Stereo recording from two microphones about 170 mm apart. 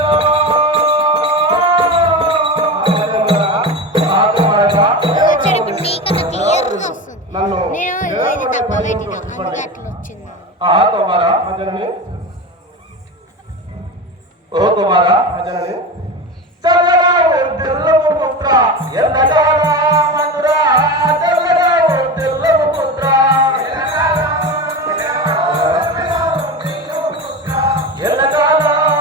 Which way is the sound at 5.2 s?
50° left (ahead or behind).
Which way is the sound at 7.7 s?
50° left (ahead or behind).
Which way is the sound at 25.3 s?
25° right (ahead or behind).